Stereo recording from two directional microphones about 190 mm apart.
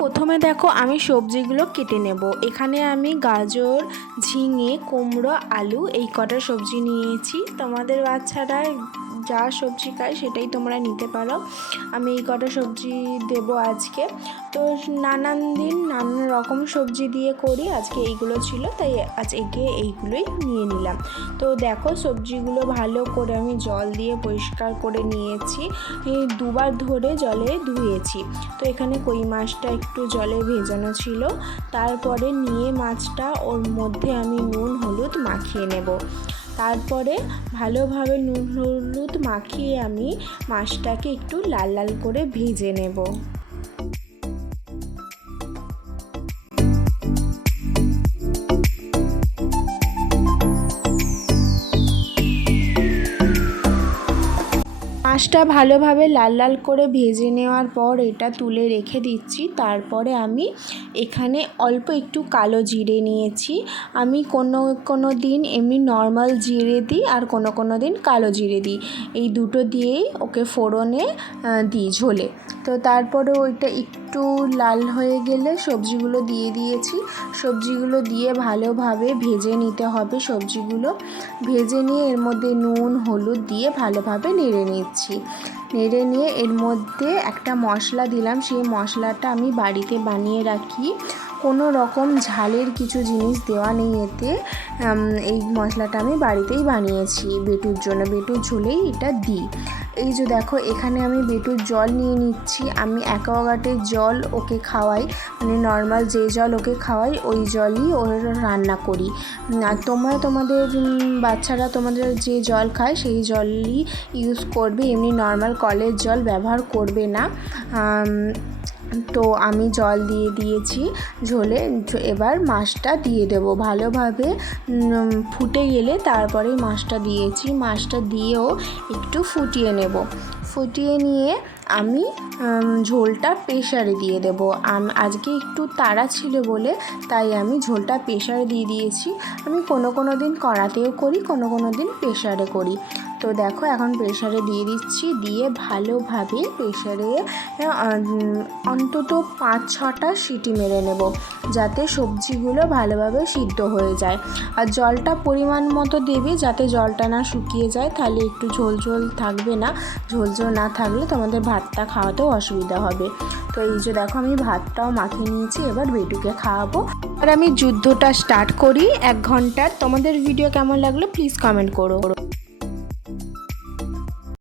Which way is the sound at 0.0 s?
55° right (ahead or behind).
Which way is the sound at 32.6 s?
35° right (ahead or behind).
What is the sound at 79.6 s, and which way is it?
Speech, 25° right (ahead or behind).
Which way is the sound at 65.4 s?
30° right (ahead or behind).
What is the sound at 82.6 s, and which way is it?
Speech, centre (ahead or behind).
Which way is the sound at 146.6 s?
20° right (ahead or behind).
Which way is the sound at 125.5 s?
30° right (ahead or behind).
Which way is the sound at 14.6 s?
35° right (ahead or behind).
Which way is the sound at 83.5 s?
25° right (ahead or behind).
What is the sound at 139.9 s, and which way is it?
Speech, centre (ahead or behind).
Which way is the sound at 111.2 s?
20° right (ahead or behind).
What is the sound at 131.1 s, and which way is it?
A child's voice, 20° right (ahead or behind).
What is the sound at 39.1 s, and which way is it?
Speech, 30° right (ahead or behind).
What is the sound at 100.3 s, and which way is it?
Speech, 15° right (ahead or behind).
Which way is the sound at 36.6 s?
30° right (ahead or behind).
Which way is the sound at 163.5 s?
15° right (ahead or behind).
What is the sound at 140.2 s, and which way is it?
A child's voice, 15° right (ahead or behind).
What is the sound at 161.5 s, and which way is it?
A woman's voice, 30° right (ahead or behind).